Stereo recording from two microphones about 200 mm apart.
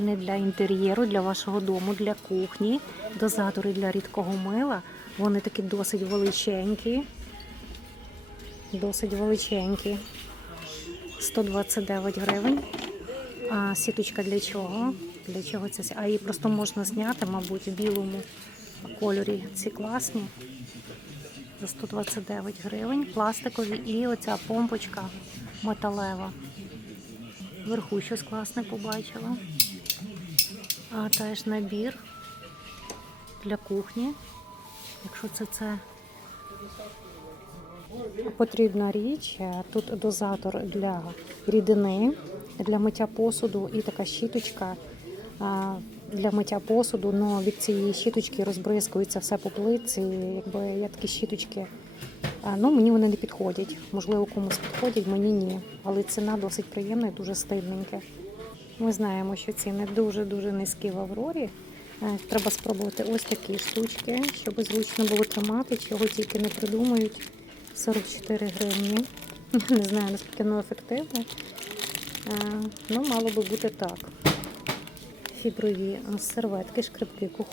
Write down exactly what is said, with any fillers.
Для інтер'єру, для вашого дому, для кухні, дозатори для рідкого мила. Вони такі досить величенькі. Досить величенькі. сто двадцять дев'ять гривень. А сіточка для чого? Для чого це? А її просто можна зняти, мабуть, в білому кольорі. Ці класні. За сто двадцять дев'ять гривень. Пластикові і оця помпочка металева. Вверху щось класне побачила. А теж набір для кухні. Якщо це це потрібна річ, тут дозатор для рідини, для миття посуду і така щіточка для миття посуду, але від цієї щіточки розбризкується все по плитці. Якби я такі щіточки, ну мені вони не підходять. Можливо, комусь підходять, мені ні. Але ціна досить приємна і дуже стильненька. Ми знаємо, що ціни дуже-дуже низькі в Аврорі. Треба спробувати ось такі штучки, щоб зручно було тримати, чого тільки не придумають. сорок чотири гривні. Не знаю, наскільки воно ефективне. Ну, мало би бути так. Фіброві серветки, шкребки кухонні.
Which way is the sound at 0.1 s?
5° left (ahead or behind).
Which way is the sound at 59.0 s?
10° left (ahead or behind).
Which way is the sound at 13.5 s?
10° left (ahead or behind).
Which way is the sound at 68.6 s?
30° left (ahead or behind).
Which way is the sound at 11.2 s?
15° left (ahead or behind).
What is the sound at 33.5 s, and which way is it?
Speech, centre (ahead or behind).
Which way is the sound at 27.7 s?
5° left (ahead or behind).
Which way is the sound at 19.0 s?
10° left (ahead or behind).